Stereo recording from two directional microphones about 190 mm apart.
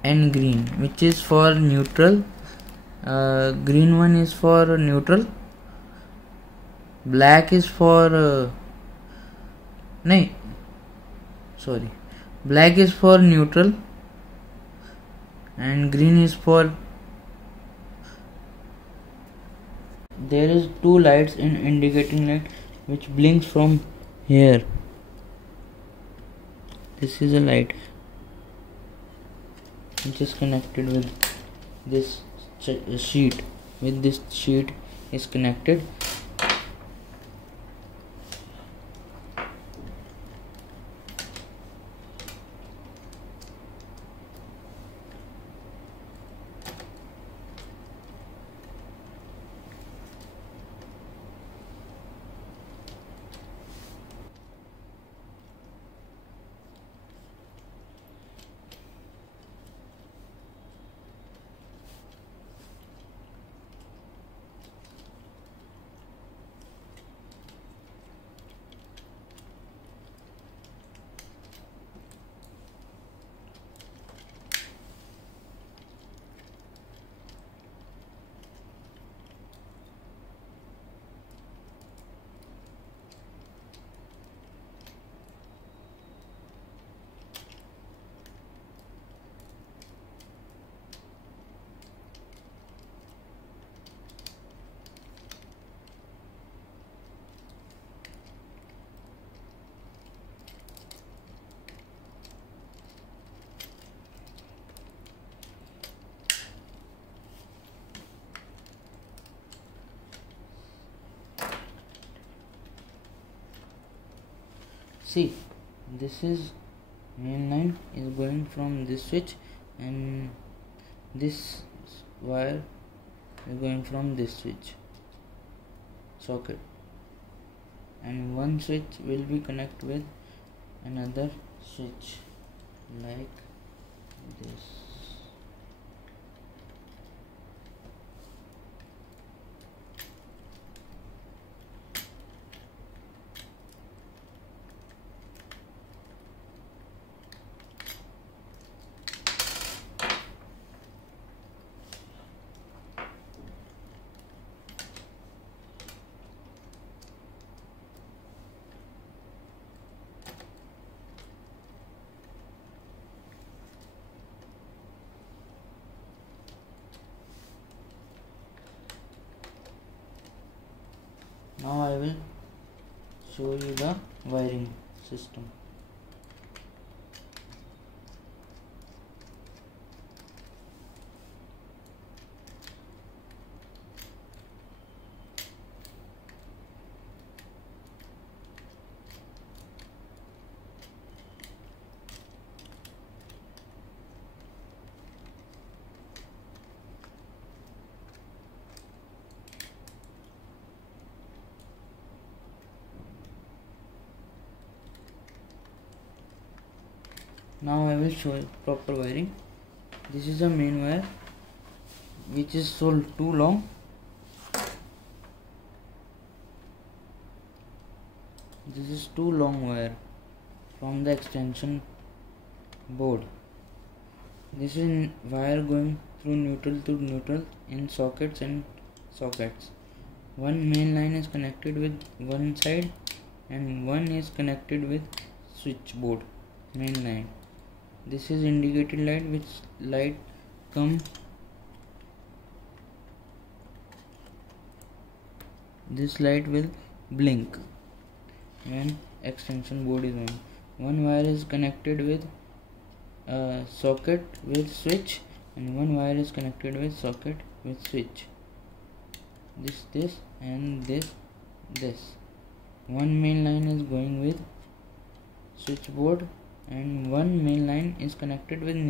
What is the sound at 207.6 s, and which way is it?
Speech, 45° left (ahead or behind).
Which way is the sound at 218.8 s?
45° left (ahead or behind).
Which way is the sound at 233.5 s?
50° left (ahead or behind).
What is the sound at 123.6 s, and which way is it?
Speech, 50° left (ahead or behind).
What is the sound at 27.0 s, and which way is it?
Speech, 40° left (ahead or behind).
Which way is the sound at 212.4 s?
50° left (ahead or behind).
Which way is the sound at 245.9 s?
50° left (ahead or behind).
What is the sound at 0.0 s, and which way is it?
Speech, 10° right (ahead or behind).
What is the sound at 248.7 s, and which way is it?
Speech, 50° left (ahead or behind).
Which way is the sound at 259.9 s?
45° left (ahead or behind).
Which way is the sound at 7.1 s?
15° right (ahead or behind).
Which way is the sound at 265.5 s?
45° left (ahead or behind).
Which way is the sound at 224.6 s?
50° left (ahead or behind).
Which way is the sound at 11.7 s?
15° right (ahead or behind).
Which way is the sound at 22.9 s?
40° left (ahead or behind).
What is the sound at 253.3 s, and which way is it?
Speech, 50° left (ahead or behind).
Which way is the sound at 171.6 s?
40° left (ahead or behind).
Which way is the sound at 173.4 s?
40° left (ahead or behind).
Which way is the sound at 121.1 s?
50° left (ahead or behind).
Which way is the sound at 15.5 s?
15° right (ahead or behind).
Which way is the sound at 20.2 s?
35° left (ahead or behind).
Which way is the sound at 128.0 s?
45° left (ahead or behind).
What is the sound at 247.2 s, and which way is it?
Speech, 50° left (ahead or behind).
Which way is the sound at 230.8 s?
50° left (ahead or behind).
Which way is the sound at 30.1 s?
40° left (ahead or behind).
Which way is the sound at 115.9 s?
40° left (ahead or behind).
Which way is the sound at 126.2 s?
45° left (ahead or behind).